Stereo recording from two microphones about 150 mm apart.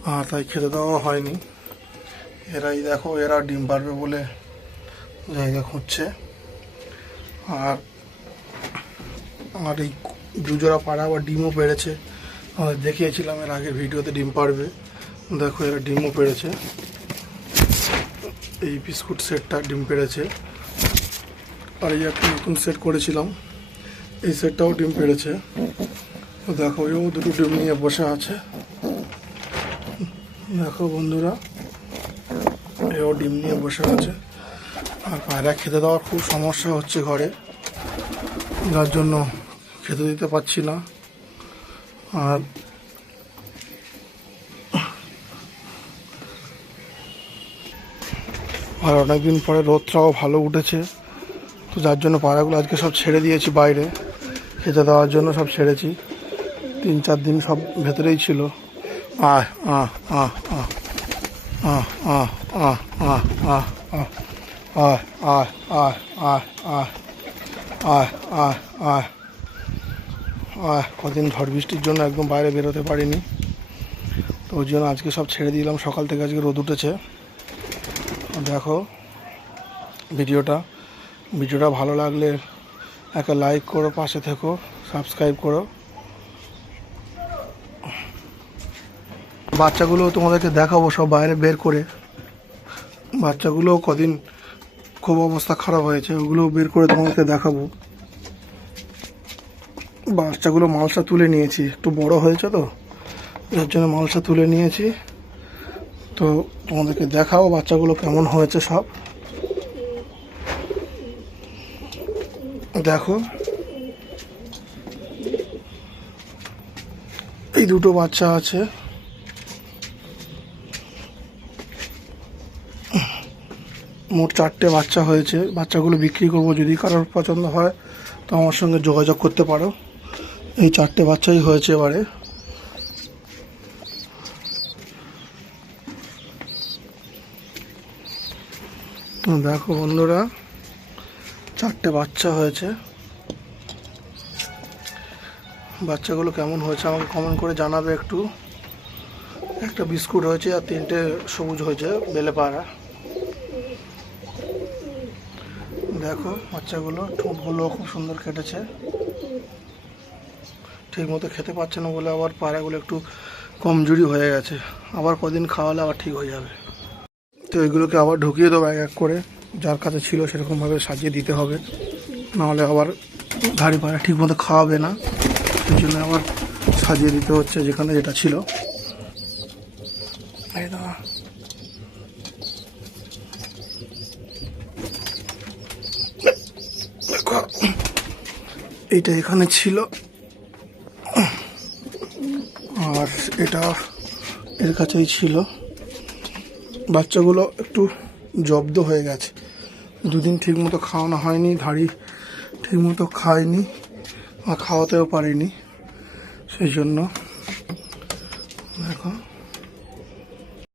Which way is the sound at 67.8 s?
Centre (ahead or behind).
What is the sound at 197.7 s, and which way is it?
Speech, 15° right (ahead or behind).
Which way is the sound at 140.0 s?
5° right (ahead or behind).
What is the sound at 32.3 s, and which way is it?
Pig, 25° right (ahead or behind).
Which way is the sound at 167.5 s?
5° right (ahead or behind).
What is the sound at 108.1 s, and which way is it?
Speech, 20° right (ahead or behind).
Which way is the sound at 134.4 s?
60° right (ahead or behind).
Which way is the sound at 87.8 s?
10° right (ahead or behind).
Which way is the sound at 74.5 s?
10° right (ahead or behind).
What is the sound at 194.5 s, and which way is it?
Speech, 30° right (ahead or behind).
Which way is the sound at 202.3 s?
30° right (ahead or behind).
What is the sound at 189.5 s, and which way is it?
Speech, 5° right (ahead or behind).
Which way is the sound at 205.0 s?
20° right (ahead or behind).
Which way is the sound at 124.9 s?
Centre (ahead or behind).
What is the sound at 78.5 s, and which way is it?
Speech, centre (ahead or behind).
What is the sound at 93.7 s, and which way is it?
Speech, centre (ahead or behind).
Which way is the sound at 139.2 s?
25° right (ahead or behind).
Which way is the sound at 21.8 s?
10° right (ahead or behind).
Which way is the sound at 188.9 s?
25° right (ahead or behind).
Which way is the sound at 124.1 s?
30° right (ahead or behind).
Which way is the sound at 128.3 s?
40° right (ahead or behind).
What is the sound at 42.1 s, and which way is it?
Speech, 10° right (ahead or behind).